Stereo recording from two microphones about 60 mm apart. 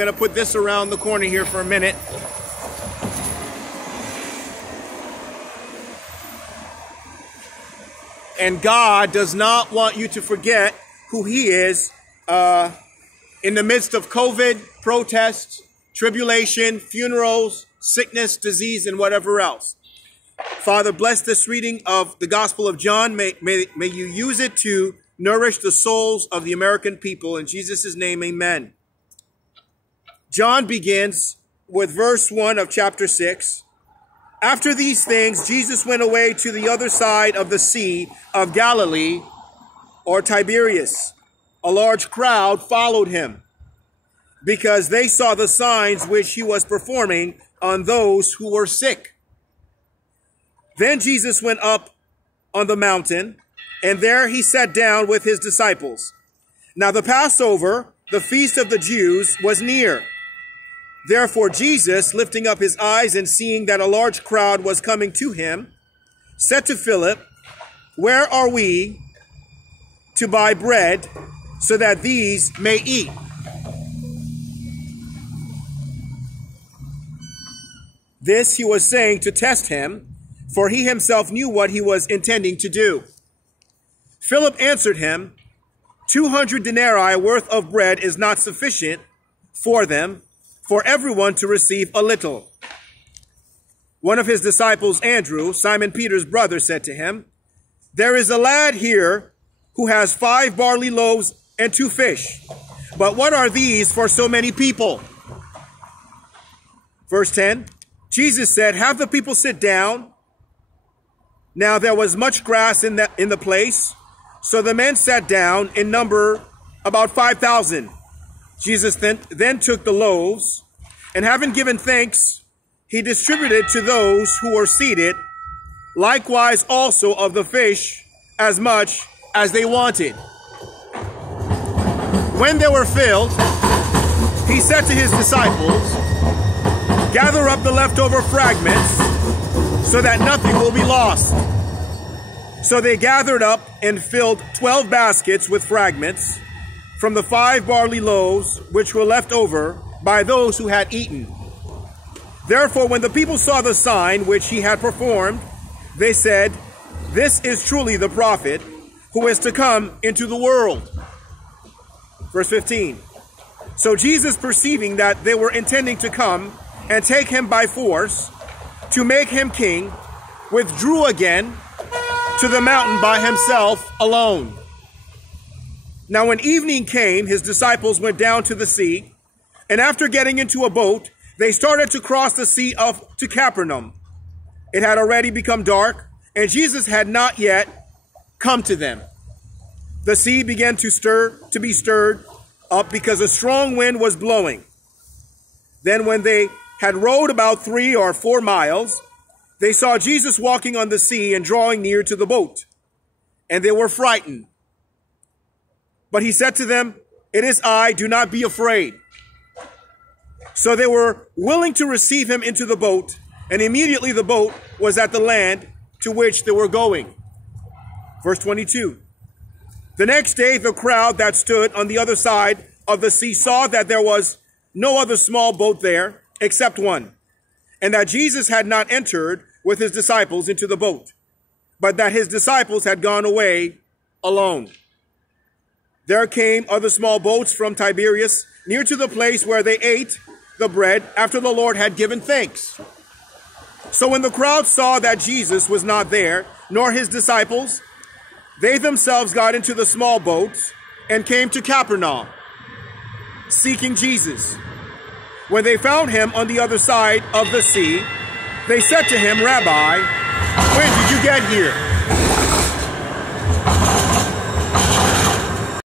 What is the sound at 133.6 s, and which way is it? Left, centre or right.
Train, left.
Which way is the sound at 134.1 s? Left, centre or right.
Left.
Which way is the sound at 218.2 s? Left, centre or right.
Left.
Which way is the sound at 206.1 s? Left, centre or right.
Left.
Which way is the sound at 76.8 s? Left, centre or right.
Left.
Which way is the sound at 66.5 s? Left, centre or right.
Left.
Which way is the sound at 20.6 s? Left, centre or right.
Left.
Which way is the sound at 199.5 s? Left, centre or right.
Left.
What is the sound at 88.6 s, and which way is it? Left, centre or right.
A man's voice, left.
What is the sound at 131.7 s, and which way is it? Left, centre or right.
Train, left.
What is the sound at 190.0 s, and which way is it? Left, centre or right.
Speech, left.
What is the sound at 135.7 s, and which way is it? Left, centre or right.
Speech, left.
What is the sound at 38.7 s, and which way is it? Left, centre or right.
Speech, left.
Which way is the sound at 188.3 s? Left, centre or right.
Centre.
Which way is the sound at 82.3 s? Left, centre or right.
Centre.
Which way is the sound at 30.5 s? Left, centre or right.
Left.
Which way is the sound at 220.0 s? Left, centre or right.
Left.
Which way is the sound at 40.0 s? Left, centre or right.
Left.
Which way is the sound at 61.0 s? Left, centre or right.
Left.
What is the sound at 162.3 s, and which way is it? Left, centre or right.
Speech, left.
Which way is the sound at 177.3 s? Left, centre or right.
Left.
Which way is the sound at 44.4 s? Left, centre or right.
Left.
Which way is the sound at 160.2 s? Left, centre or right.
Centre.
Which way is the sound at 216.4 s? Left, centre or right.
Centre.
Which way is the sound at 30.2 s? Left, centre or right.
Left.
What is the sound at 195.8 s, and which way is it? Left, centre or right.
Speech, left.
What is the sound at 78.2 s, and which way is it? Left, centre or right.
A man's voice, left.